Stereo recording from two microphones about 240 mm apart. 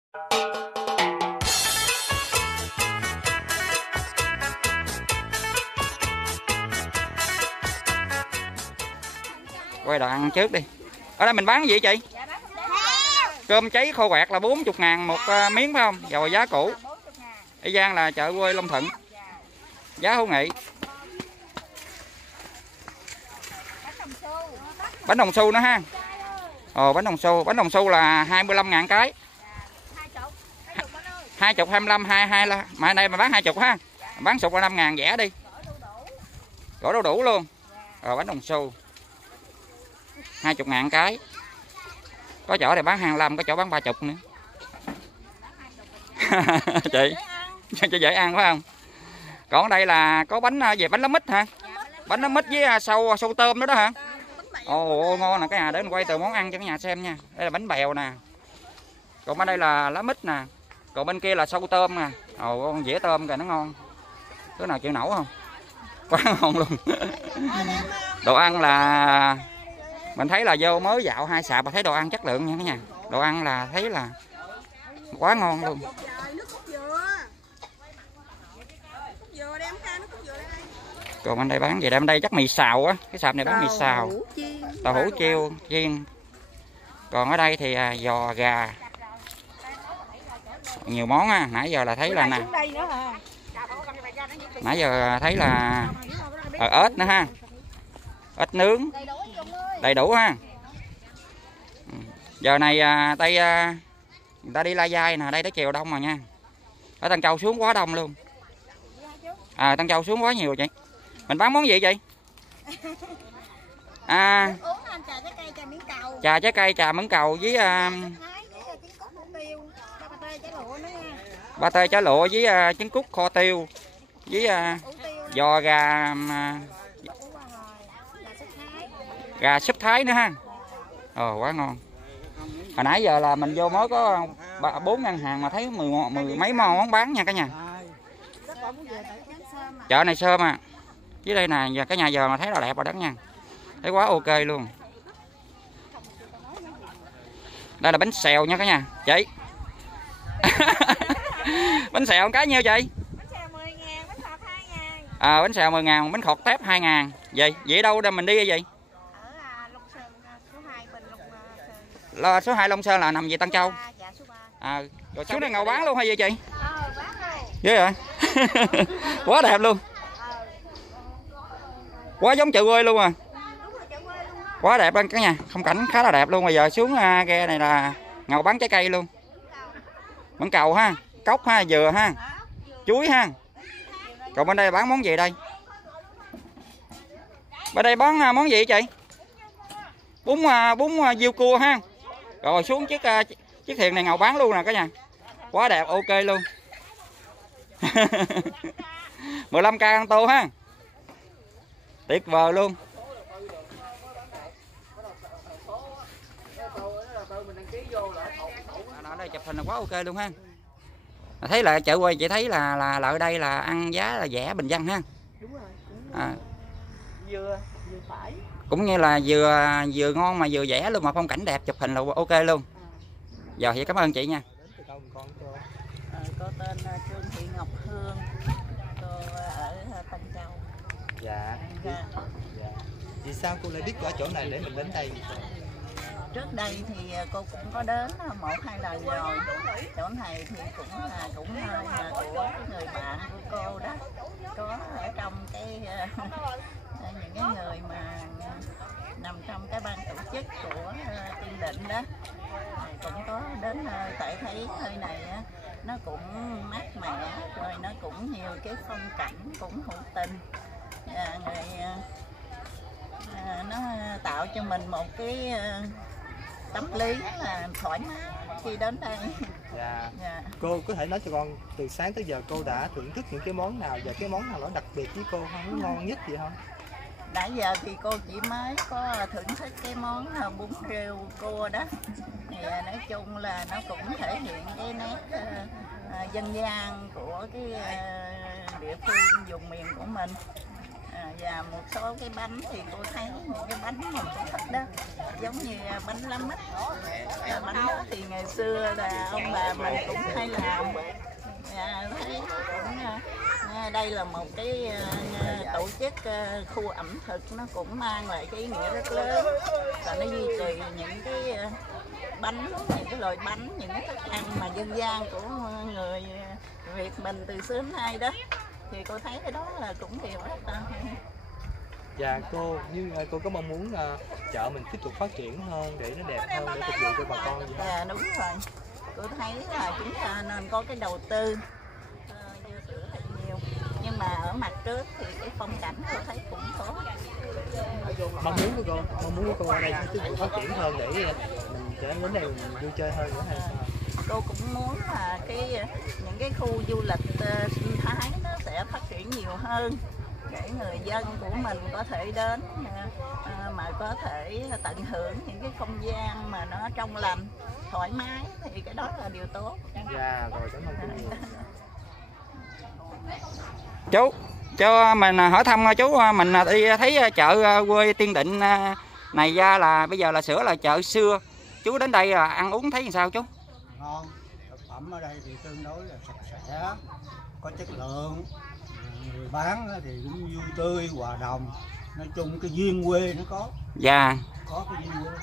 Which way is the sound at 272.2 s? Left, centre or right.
Left.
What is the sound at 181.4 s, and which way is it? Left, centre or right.
A child's voice, centre.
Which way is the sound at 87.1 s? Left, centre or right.
Centre.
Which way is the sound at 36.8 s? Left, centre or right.
Centre.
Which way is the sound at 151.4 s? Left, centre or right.
Centre.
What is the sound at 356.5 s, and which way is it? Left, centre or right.
Speech, centre.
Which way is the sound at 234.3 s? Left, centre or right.
Left.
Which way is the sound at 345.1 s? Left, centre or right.
Centre.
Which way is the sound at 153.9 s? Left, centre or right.
Centre.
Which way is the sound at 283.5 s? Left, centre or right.
Centre.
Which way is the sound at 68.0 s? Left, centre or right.
Centre.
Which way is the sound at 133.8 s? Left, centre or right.
Centre.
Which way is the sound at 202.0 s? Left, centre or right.
Centre.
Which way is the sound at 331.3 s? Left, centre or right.
Centre.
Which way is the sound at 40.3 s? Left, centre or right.
Centre.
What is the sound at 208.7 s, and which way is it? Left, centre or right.
Speech, centre.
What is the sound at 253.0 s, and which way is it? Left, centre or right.
Speech, centre.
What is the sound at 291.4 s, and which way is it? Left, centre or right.
Speech, centre.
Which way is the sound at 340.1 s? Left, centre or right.
Centre.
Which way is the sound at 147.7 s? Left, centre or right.
Centre.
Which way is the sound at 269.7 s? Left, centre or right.
Left.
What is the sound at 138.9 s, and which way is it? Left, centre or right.
Speech, centre.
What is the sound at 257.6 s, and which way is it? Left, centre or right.
Speech, centre.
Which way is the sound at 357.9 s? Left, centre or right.
Centre.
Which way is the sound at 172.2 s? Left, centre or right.
Centre.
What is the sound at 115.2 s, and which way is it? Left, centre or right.
Speech, centre.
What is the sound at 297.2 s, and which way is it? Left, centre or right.
Speech, centre.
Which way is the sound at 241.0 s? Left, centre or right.
Centre.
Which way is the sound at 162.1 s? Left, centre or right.
Centre.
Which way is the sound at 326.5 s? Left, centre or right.
Centre.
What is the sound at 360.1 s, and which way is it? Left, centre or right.
Speech, centre.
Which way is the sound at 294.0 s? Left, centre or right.
Centre.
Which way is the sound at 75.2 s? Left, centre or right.
Centre.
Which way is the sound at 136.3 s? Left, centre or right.
Centre.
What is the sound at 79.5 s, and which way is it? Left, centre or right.
A woman's voice, centre.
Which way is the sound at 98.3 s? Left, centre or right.
Centre.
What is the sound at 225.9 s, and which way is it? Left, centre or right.
Horse, centre.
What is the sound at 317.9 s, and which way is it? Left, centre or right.
Speech, centre.